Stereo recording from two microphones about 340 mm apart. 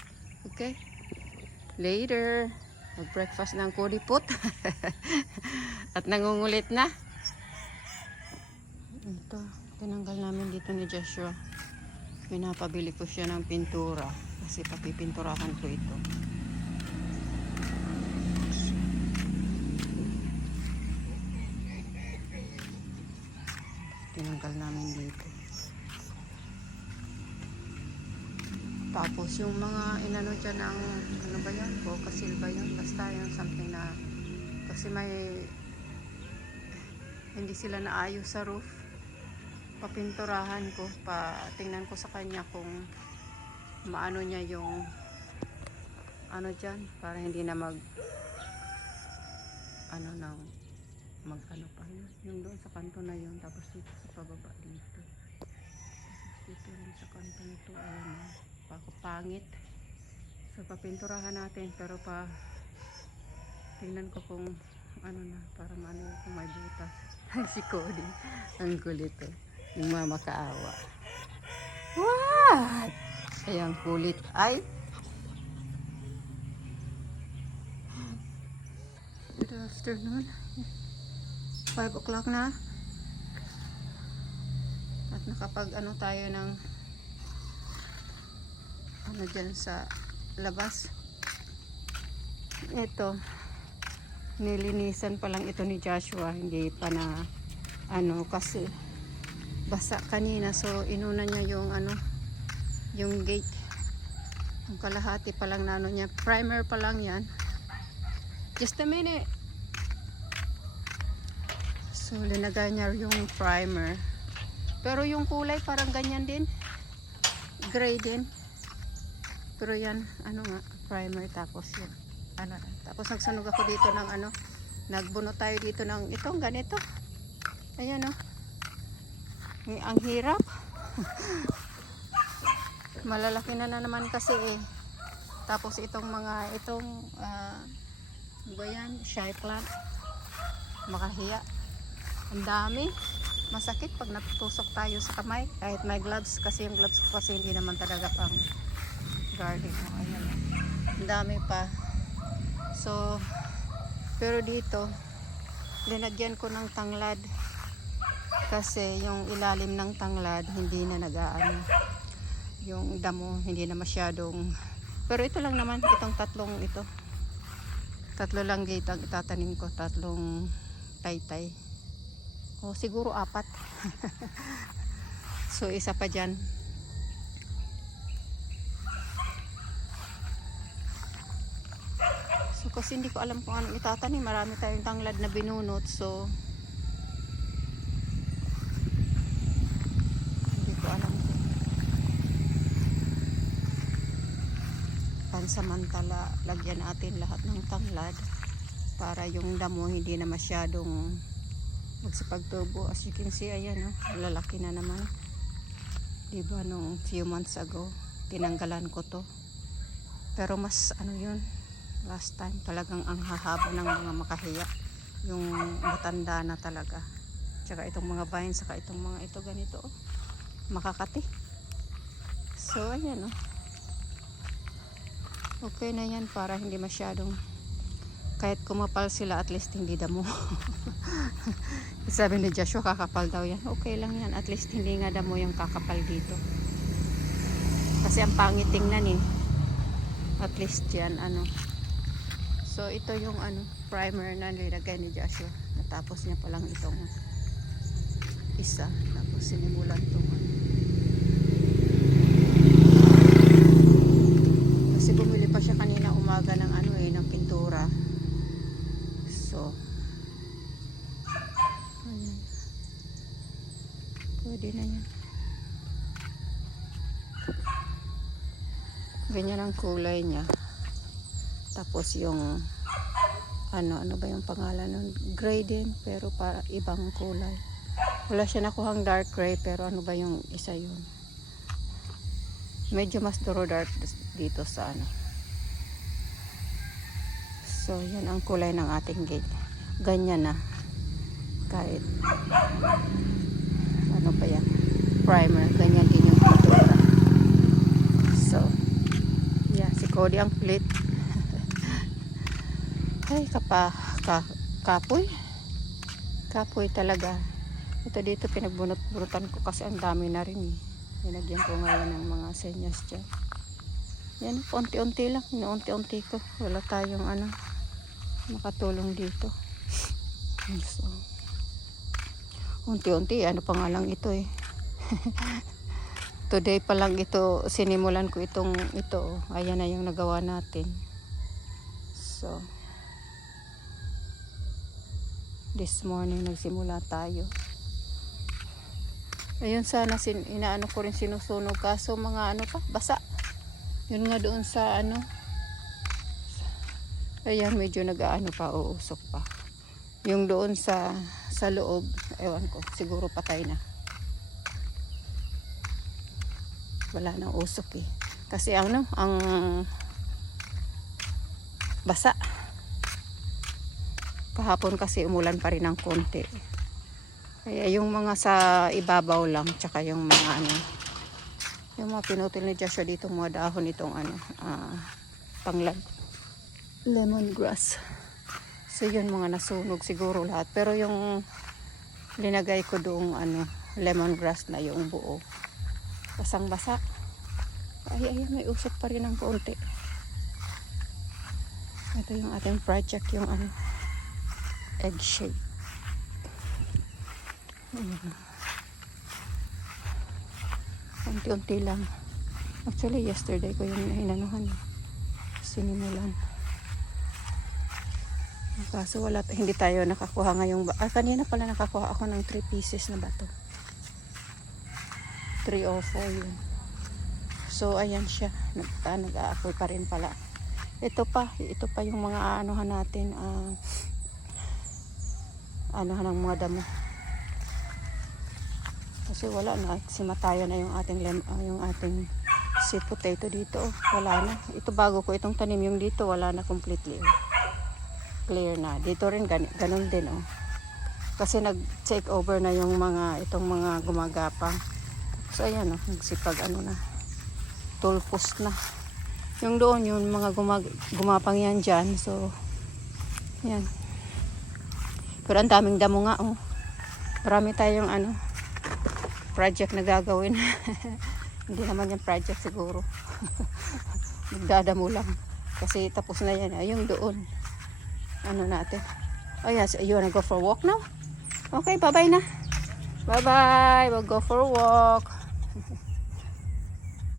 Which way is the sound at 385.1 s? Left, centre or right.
Right.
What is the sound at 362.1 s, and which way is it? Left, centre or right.
Speech, centre.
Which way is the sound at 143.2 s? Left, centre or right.
Centre.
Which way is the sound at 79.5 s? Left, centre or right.
Centre.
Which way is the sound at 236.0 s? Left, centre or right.
Right.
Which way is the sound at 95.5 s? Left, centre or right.
Centre.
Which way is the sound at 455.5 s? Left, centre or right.
Centre.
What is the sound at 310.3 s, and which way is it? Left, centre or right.
Speech, centre.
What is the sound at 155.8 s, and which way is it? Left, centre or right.
Speech, centre.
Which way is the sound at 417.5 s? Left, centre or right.
Centre.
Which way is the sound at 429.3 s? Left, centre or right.
Centre.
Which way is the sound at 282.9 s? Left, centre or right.
Centre.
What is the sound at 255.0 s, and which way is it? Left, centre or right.
Speech, centre.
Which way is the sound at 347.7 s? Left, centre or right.
Centre.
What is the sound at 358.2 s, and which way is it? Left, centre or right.
Speech, centre.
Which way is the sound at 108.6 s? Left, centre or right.
Centre.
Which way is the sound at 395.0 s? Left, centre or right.
Centre.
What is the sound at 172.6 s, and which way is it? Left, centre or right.
A woman's voice, centre.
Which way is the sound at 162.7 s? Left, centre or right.
Centre.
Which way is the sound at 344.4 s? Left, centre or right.
Right.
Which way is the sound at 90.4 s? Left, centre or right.
Centre.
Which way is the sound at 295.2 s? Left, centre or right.
Centre.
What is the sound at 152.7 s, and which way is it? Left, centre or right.
Speech, centre.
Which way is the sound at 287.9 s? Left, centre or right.
Centre.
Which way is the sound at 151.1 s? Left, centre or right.
Centre.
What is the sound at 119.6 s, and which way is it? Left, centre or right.
Speech, centre.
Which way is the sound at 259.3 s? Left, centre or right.
Centre.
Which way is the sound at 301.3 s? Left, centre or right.
Centre.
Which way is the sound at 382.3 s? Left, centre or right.
Centre.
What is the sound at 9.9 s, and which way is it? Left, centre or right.
Speech, centre.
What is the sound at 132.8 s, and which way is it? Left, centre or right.
Speech, centre.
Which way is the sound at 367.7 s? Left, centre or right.
Centre.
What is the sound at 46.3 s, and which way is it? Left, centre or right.
A woman's voice, centre.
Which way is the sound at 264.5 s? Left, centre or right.
Centre.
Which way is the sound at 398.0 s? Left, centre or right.
Centre.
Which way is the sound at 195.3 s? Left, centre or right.
Centre.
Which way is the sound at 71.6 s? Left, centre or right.
Centre.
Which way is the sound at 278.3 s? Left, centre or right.
Centre.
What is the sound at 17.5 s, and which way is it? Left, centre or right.
Vehicle, centre.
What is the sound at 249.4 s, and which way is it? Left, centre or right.
Speech, centre.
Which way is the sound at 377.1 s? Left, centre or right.
Centre.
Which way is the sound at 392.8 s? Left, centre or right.
Centre.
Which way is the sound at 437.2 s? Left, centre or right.
Right.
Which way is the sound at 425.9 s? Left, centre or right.
Centre.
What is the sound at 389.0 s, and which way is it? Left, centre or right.
Speech, centre.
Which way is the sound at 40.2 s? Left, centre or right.
Centre.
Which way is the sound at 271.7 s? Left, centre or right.
Centre.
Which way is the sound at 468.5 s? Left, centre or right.
Centre.